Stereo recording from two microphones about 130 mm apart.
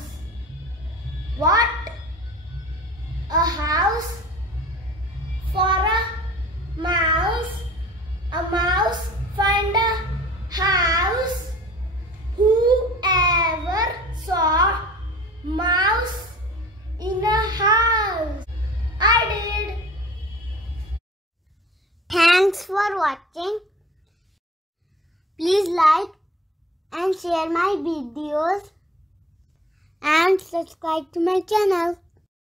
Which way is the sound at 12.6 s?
30° right (ahead or behind).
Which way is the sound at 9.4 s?
35° right (ahead or behind).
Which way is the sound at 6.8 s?
35° right (ahead or behind).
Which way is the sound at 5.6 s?
40° right (ahead or behind).